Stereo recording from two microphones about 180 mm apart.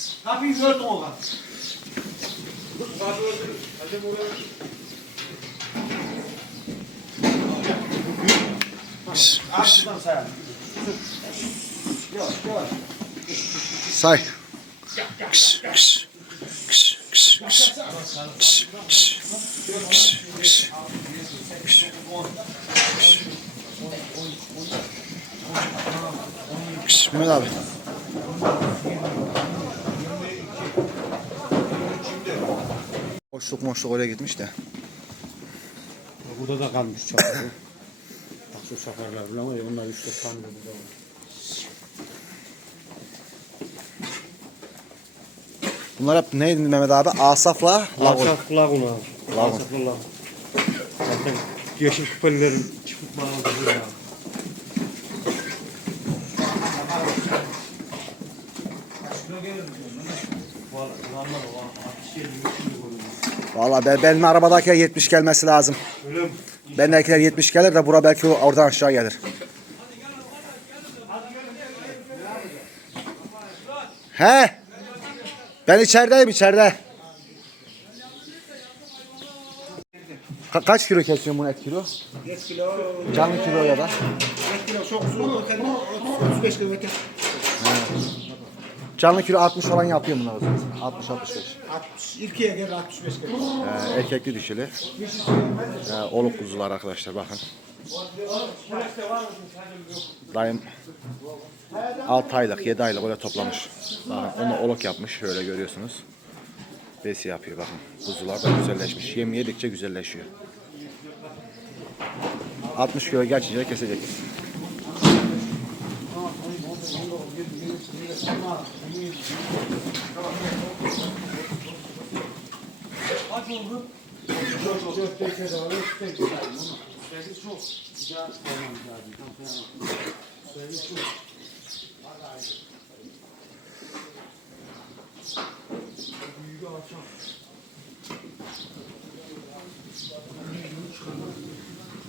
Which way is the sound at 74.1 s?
5° right (ahead or behind).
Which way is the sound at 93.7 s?
10° right (ahead or behind).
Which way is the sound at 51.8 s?
50° left (ahead or behind).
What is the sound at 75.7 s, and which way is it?
A man's voice, centre (ahead or behind).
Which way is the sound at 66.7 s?
10° right (ahead or behind).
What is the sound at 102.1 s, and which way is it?
Speech, 10° right (ahead or behind).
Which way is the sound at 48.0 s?
35° left (ahead or behind).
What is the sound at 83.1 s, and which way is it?
Speech, 25° right (ahead or behind).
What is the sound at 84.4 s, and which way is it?
Speech, 45° right (ahead or behind).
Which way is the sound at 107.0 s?
5° right (ahead or behind).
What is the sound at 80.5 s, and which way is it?
Speech, 15° right (ahead or behind).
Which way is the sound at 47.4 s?
15° right (ahead or behind).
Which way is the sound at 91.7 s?
45° right (ahead or behind).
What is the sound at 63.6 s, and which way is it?
A man's voice, 15° right (ahead or behind).